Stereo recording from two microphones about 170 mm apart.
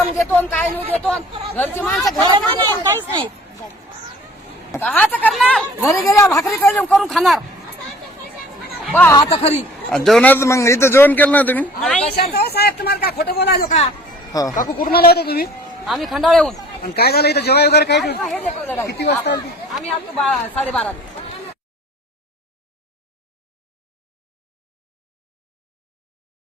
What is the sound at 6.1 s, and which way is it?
A man's voice, 20° left (ahead or behind).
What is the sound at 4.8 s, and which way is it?
A man's voice, 10° left (ahead or behind).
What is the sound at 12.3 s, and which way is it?
Speech, 70° left (ahead or behind).